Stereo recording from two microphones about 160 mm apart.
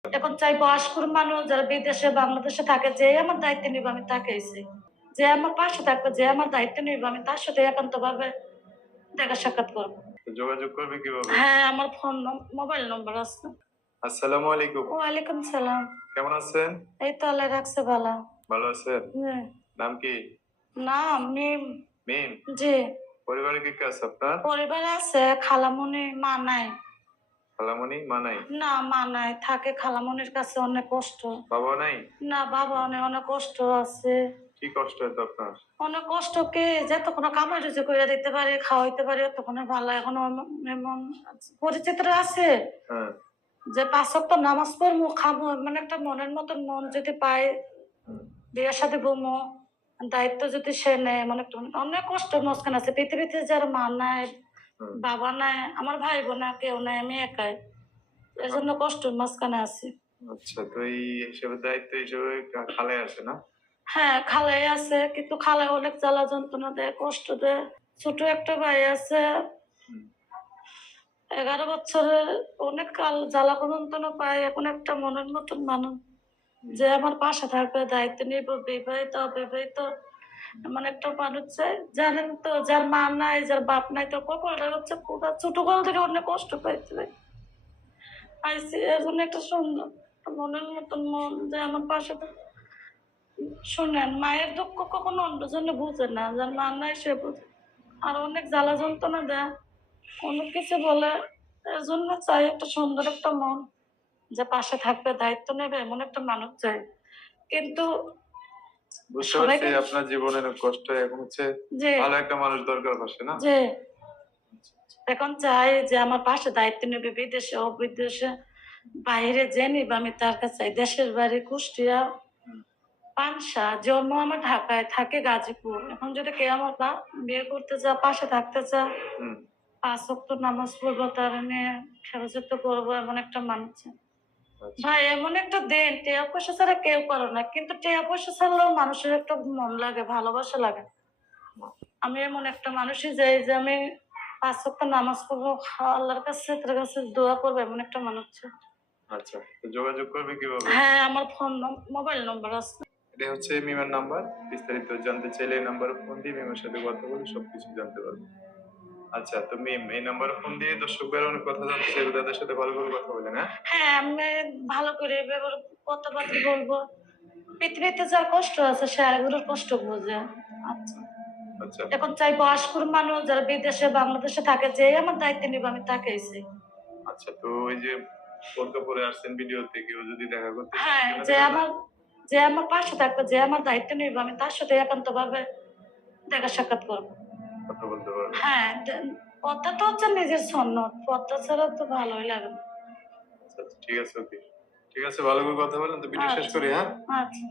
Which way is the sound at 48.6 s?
5° right (ahead or behind).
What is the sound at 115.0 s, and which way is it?
A woman's voice, 5° right (ahead or behind).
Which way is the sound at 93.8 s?
5° right (ahead or behind).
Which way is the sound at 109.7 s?
5° right (ahead or behind).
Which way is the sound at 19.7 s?
10° right (ahead or behind).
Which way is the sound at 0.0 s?
5° right (ahead or behind).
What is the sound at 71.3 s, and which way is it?
A woman's voice, centre (ahead or behind).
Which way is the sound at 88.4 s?
5° right (ahead or behind).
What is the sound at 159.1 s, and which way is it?
A man's voice, 5° right (ahead or behind).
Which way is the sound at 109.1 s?
5° right (ahead or behind).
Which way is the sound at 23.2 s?
10° right (ahead or behind).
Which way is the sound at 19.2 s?
25° right (ahead or behind).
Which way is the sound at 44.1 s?
Centre (ahead or behind).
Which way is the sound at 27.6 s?
5° right (ahead or behind).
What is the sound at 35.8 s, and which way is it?
Speech, centre (ahead or behind).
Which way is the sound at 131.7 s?
Centre (ahead or behind).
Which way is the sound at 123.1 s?
Centre (ahead or behind).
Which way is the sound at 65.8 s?
Centre (ahead or behind).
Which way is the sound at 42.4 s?
Centre (ahead or behind).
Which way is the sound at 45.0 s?
10° right (ahead or behind).